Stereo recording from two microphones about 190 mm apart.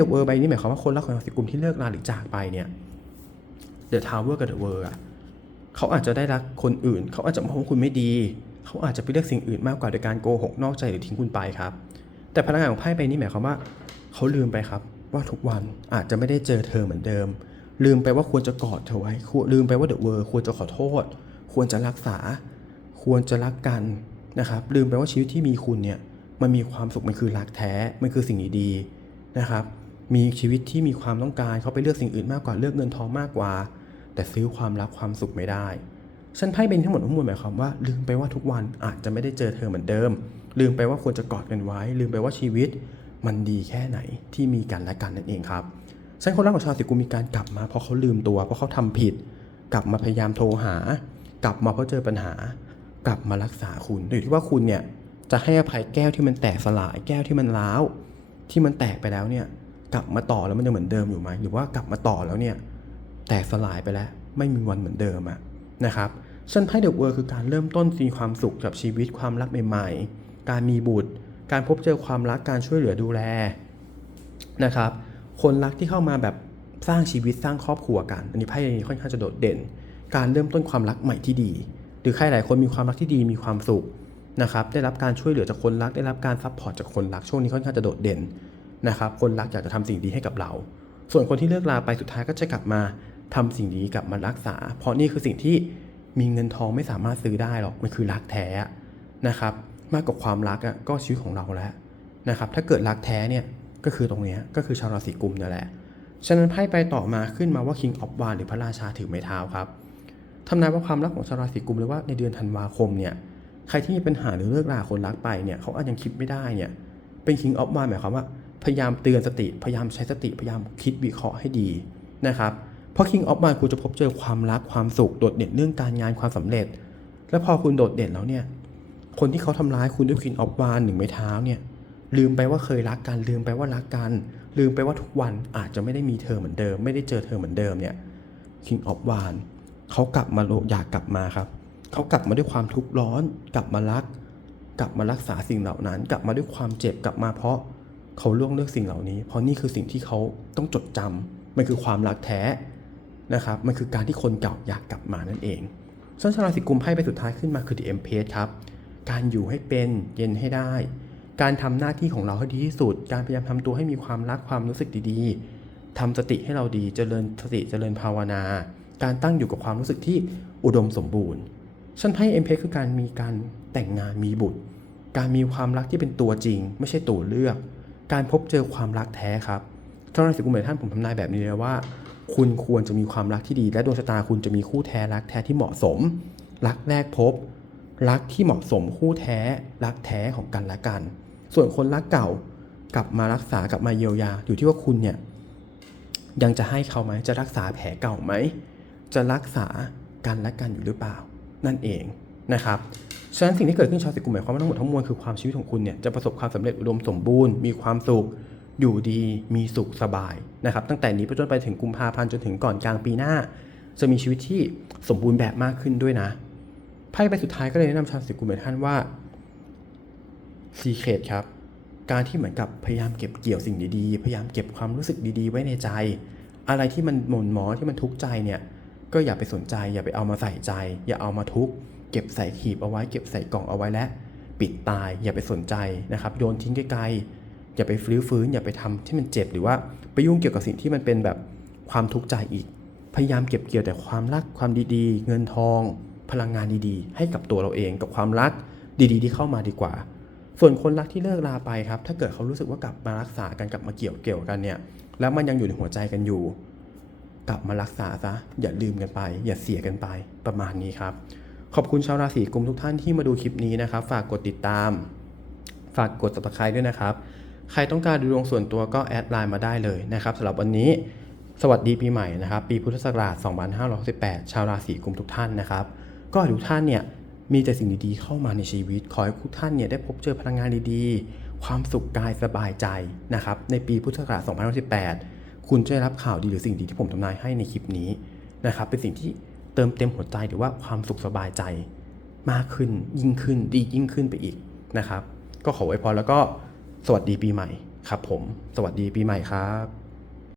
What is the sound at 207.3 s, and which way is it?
Speech, 25° left (ahead or behind).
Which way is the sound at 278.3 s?
35° left (ahead or behind).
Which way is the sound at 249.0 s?
20° left (ahead or behind).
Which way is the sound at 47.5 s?
35° left (ahead or behind).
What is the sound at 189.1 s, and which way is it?
A man's voice, 20° left (ahead or behind).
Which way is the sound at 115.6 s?
10° left (ahead or behind).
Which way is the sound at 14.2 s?
5° left (ahead or behind).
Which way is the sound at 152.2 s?
20° left (ahead or behind).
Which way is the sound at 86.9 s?
20° left (ahead or behind).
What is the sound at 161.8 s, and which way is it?
Speech, 15° left (ahead or behind).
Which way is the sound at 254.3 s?
Centre (ahead or behind).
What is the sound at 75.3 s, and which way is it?
A man's voice, 15° left (ahead or behind).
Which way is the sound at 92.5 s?
5° left (ahead or behind).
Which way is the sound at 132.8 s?
Centre (ahead or behind).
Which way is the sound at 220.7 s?
Centre (ahead or behind).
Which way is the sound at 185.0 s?
20° left (ahead or behind).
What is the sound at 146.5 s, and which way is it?
Speech, 25° left (ahead or behind).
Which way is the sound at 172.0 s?
5° left (ahead or behind).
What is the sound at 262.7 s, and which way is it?
Speech, 15° left (ahead or behind).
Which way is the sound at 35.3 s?
10° left (ahead or behind).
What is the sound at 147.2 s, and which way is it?
A man's voice, 15° left (ahead or behind).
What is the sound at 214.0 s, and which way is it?
Speech, centre (ahead or behind).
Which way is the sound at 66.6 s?
25° left (ahead or behind).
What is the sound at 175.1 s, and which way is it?
Speech, centre (ahead or behind).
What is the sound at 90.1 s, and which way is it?
A man's voice, centre (ahead or behind).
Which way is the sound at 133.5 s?
15° left (ahead or behind).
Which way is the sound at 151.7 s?
35° left (ahead or behind).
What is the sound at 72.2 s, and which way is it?
A man's voice, 15° left (ahead or behind).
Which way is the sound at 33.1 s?
10° left (ahead or behind).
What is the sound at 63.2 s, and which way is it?
A man's voice, 30° left (ahead or behind).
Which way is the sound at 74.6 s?
5° left (ahead or behind).